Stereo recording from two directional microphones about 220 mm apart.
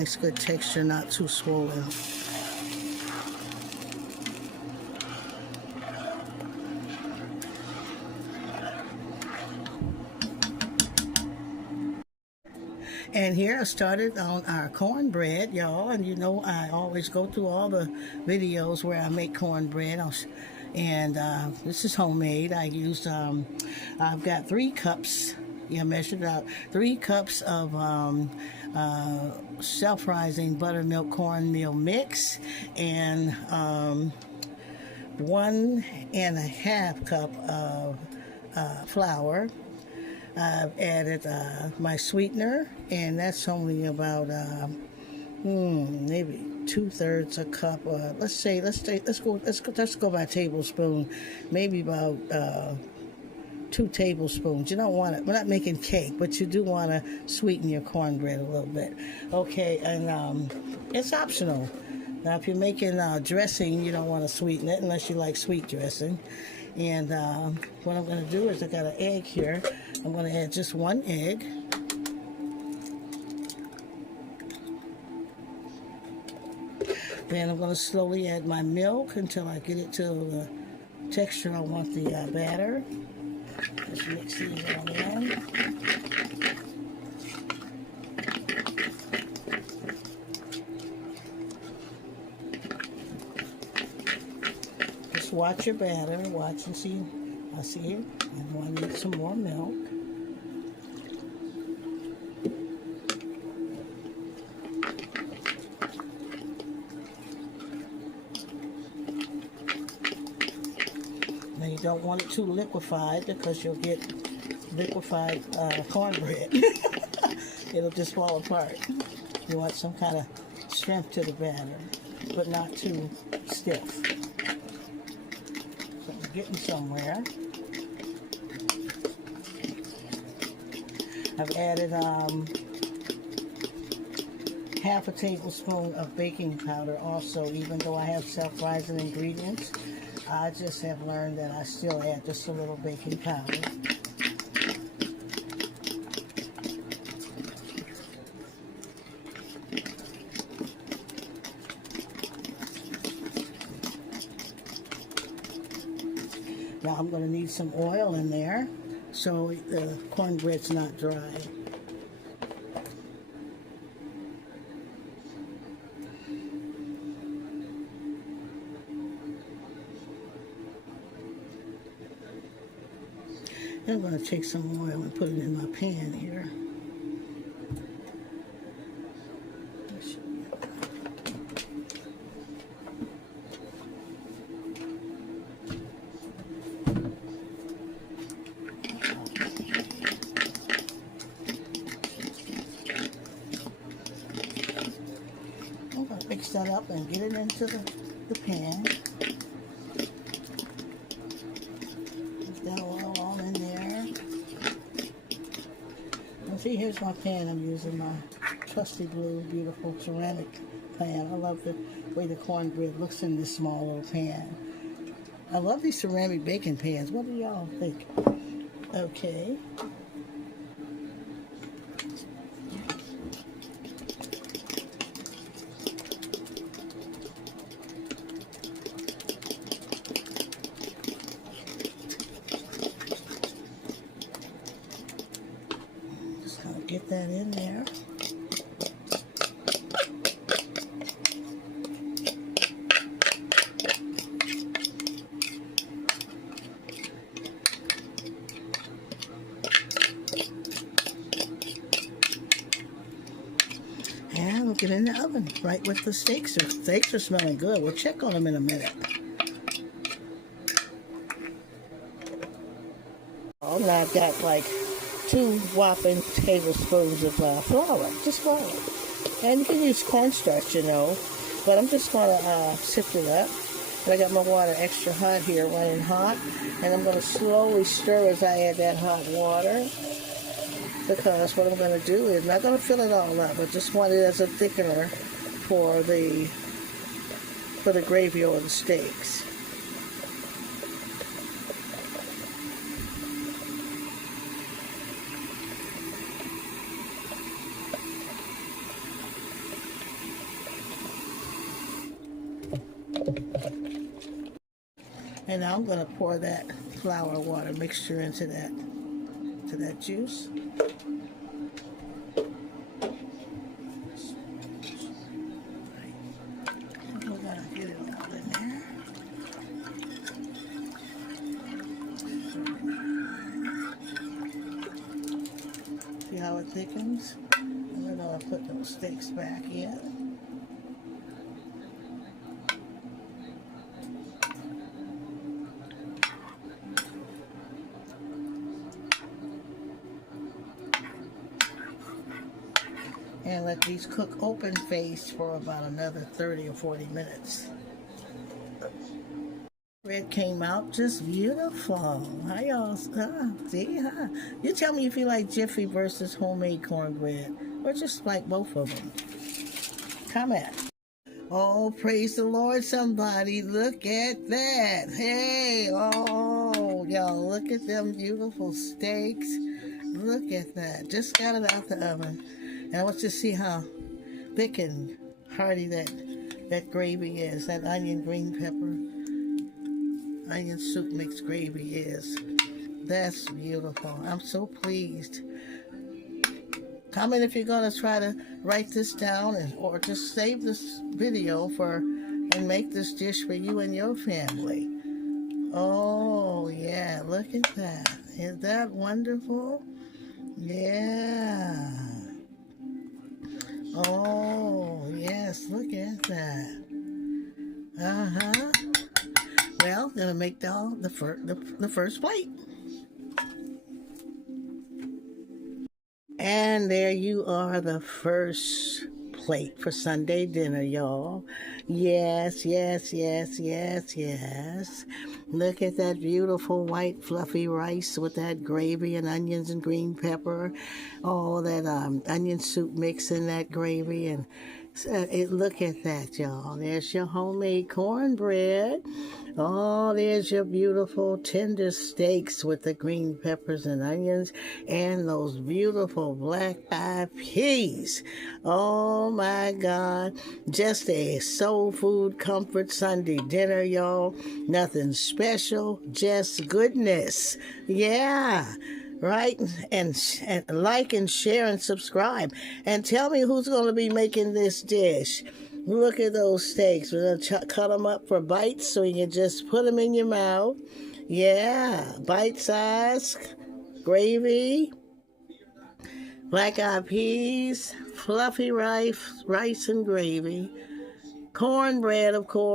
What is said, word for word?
Nice good texture, not too swollen. And here I started on our cornbread, y'all, and you know I always go through all the videos where I make cornbread, and uh, this is homemade. I used, um, I've got three cups, yeah, measured out, three cups of um, uh, self-rising buttermilk cornmeal mix, and um, one and a half cup of uh, flour. I've added uh, my sweetener, and that's only about uh, hmm, maybe two thirds a cup. Uh, let's say let's say let's go let's go, let's go by tablespoon, maybe about uh, two tablespoons. You don't want it. We're not making cake, but you do want to sweeten your cornbread a little bit. Okay, and um, it's optional. Now, if you're making uh, dressing, you don't want to sweeten it unless you like sweet dressing. And uh, what I'm going to do is I got an egg here. I'm going to add just one egg. Then I'm going to slowly add my milk until I get it to the texture I want the uh, batter. Just mix these all in. Just watch your batter. Watch and see. I see it. I want to need some more milk. Now you don't want it too liquefied because you'll get liquefied uh, cornbread. It'll just fall apart. You want some kind of strength to the batter, but not too stiff. So we're getting somewhere. I've added um, half a tablespoon of baking powder also, even though I have self-rising ingredients. I just have learned that I still add just a little baking powder. Now I'm going to need some oil in there, so the cornbread's not dry. I'm going to take some oil and put it in my pan here. Mix that up and get it into the, the pan. Get that oil all in there. And see, here's my pan. I'm using my trusty blue, beautiful ceramic pan. I love the way the cornbread looks in this small little pan. I love these ceramic baking pans. What do y'all think? Okay. Get that in there. And we'll get it in the oven right with the steaks. The steaks are smelling good. We'll check on them in a minute. Oh, now I've got like two whopping tablespoons of uh, flour, just flour. And you can use cornstarch, you know, but I'm just going to uh, sift it up. And I got my water extra hot here, running hot. And I'm going to slowly stir as I add that hot water. Because what I'm going to do is, not going to fill it all up, but just want it as a thickener for the for the gravy or the steaks. And now I'm going to pour that flour water mixture into that to that juice. See how it thickens? And we're going to put those steaks back in. And let these cook open face for about another thirty or forty minutes. Bread came out just beautiful. How y'all, huh? See, huh? You tell me if you like Jiffy versus homemade cornbread, or just like both of them. Comment. Oh, praise the Lord, somebody. Look at that. Hey, oh, y'all, look at them beautiful steaks. Look at that. Just got it out the oven. And I want you to see how thick and hearty that that gravy is, that onion, green pepper, onion soup mixed gravy is. That's beautiful. I'm so pleased. Comment if you're going to try to write this down and, or just save this video for and make this dish for you and your family. Oh, yeah, look at that. Is that wonderful? Yeah. Oh, yes, look at that. Uh-huh. Well, I'm going to make the, the, fir the, the first plate. And there you are, the first plate for Sunday dinner, y'all. Yes, yes, yes, yes, yes. Look at that beautiful white fluffy rice with that gravy and onions and green pepper. Oh, that um, onion soup mix in that gravy. And uh, it, look at that, y'all. There's your homemade cornbread. Oh, there's your beautiful tender steaks with the green peppers and onions and those beautiful black-eyed peas. Oh, my God. Just a soul food comfort Sunday dinner, y'all. Nothing special, just goodness. Yeah. Right? And, and like and share and subscribe. And tell me who's going to be making this dish. Look at those steaks. We're going to cut them up for bites so you can just put them in your mouth. Yeah, bite size, gravy, black-eyed peas, fluffy rice, rice and gravy, cornbread, of course.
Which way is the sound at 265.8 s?
40° right (ahead or behind).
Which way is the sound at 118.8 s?
Centre (ahead or behind).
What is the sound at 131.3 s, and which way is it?
Speech, 45° left (ahead or behind).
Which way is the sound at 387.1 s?
55° left (ahead or behind).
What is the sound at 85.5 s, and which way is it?
Sewing machine, 10° left (ahead or behind).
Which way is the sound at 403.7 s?
55° left (ahead or behind).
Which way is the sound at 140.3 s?
40° left (ahead or behind).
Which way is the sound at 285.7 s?
55° right (ahead or behind).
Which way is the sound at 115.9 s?
50° left (ahead or behind).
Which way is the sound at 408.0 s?
60° left (ahead or behind).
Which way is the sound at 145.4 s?
Centre (ahead or behind).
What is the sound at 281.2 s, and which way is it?
Speech, 50° right (ahead or behind).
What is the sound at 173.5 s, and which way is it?
Speech, 55° left (ahead or behind).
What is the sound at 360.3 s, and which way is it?
Speech, 40° left (ahead or behind).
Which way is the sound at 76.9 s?
45° left (ahead or behind).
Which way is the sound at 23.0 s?
50° left (ahead or behind).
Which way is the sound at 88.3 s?
10° left (ahead or behind).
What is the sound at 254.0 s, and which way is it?
Speech, 60° left (ahead or behind).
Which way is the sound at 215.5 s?
45° left (ahead or behind).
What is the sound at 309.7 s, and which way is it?
Speech, 50° left (ahead or behind).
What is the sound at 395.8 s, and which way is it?
Speech, 55° left (ahead or behind).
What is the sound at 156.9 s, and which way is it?
Speech, 45° left (ahead or behind).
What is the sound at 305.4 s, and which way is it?
Speech, 50° left (ahead or behind).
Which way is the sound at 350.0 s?
50° left (ahead or behind).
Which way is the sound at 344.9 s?
50° left (ahead or behind).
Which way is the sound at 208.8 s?
40° left (ahead or behind).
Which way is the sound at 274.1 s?
45° right (ahead or behind).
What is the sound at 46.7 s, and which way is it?
Speech, 45° left (ahead or behind).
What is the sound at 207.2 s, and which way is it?
Speech, 40° left (ahead or behind).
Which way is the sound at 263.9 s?
40° right (ahead or behind).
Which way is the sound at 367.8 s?
50° left (ahead or behind).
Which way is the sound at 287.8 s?
50° right (ahead or behind).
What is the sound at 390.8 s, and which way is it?
Speech, 55° left (ahead or behind).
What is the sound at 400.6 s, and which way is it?
Speech, 60° left (ahead or behind).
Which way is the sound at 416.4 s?
Centre (ahead or behind).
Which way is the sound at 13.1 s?
50° left (ahead or behind).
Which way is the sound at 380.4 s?
55° left (ahead or behind).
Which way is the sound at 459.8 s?
Centre (ahead or behind).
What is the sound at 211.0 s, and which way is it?
Speech, 45° left (ahead or behind).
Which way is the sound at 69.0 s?
45° left (ahead or behind).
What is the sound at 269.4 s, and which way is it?
Speech, 40° right (ahead or behind).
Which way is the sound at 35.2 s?
45° left (ahead or behind).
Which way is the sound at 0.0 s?
60° right (ahead or behind).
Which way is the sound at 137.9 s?
40° left (ahead or behind).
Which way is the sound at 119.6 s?
50° left (ahead or behind).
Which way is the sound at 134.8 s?
40° left (ahead or behind).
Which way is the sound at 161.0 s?
65° left (ahead or behind).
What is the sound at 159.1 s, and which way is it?
Speech, 55° left (ahead or behind).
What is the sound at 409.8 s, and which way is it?
Speech, 50° left (ahead or behind).